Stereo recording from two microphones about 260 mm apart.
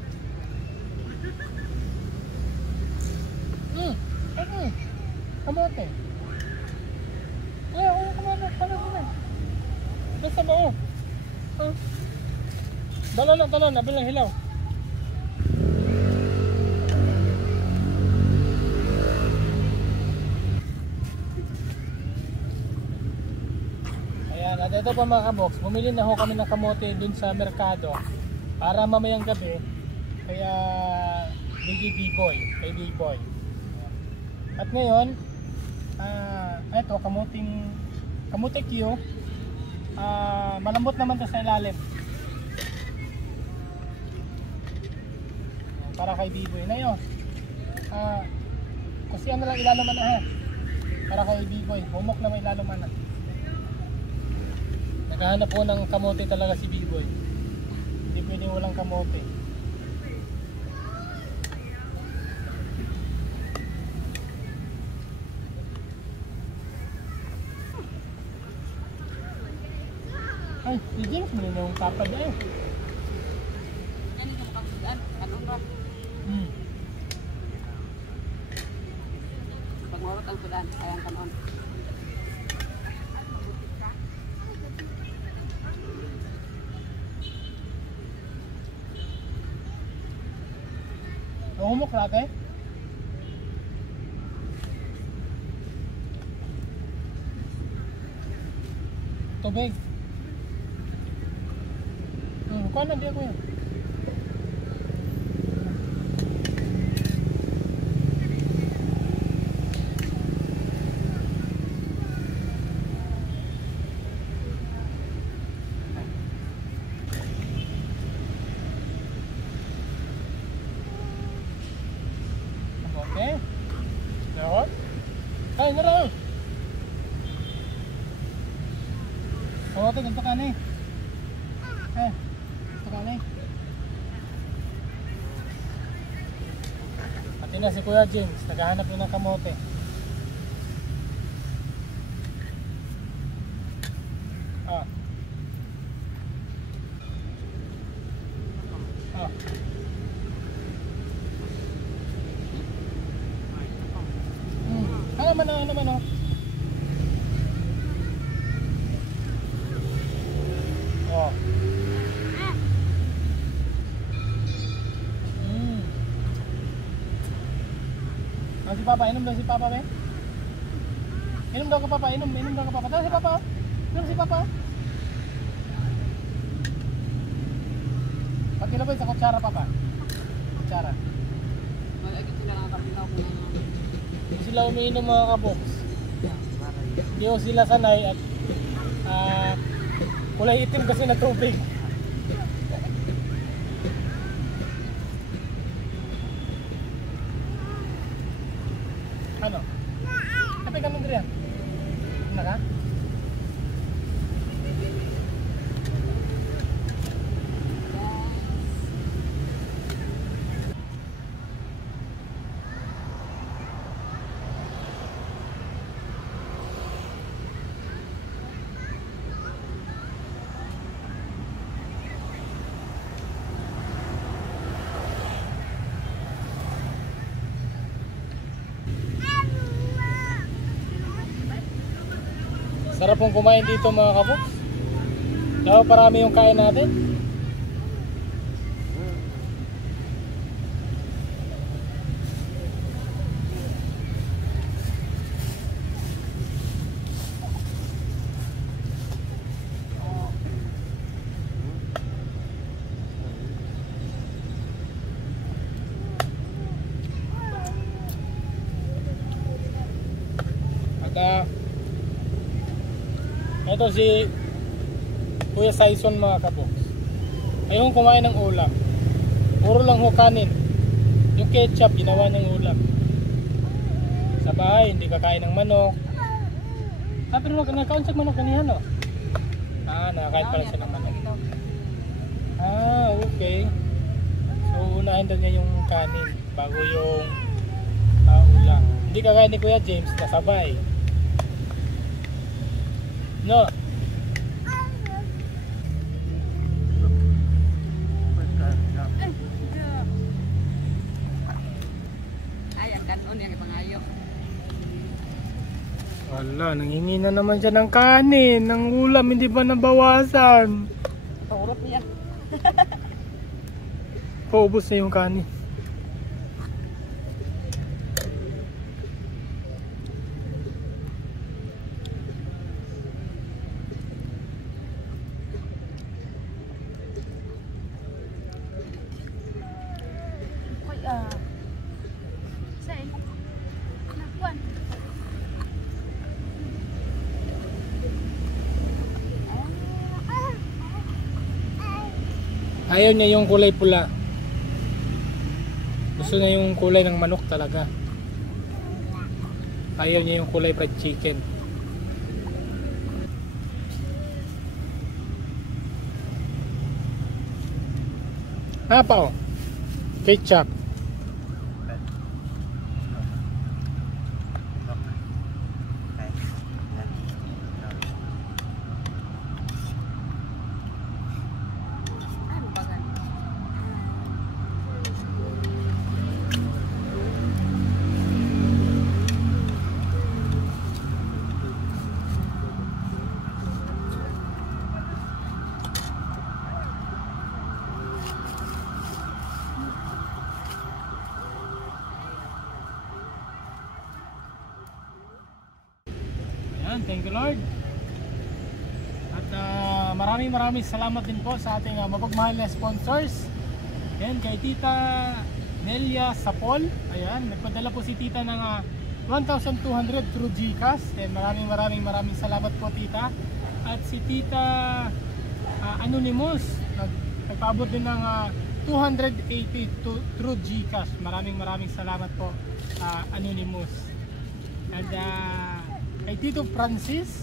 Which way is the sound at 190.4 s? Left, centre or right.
Centre.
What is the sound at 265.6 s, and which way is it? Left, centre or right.
Speech, left.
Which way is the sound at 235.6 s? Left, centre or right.
Left.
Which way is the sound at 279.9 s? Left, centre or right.
Left.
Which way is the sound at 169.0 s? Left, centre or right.
Centre.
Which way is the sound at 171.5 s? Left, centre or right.
Centre.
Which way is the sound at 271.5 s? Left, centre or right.
Left.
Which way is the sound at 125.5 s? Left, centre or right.
Centre.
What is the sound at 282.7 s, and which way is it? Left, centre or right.
Speech, left.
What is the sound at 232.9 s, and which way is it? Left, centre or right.
Speech, left.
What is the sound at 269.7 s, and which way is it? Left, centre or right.
Speech, left.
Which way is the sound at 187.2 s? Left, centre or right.
Centre.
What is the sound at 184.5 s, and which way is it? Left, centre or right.
Speech, centre.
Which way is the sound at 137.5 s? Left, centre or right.
Centre.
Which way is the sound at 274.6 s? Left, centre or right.
Left.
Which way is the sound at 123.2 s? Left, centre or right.
Centre.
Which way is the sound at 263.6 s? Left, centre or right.
Left.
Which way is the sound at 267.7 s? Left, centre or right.
Left.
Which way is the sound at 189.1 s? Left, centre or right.
Centre.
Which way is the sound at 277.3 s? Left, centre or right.
Left.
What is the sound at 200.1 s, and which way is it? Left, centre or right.
Vehicle, centre.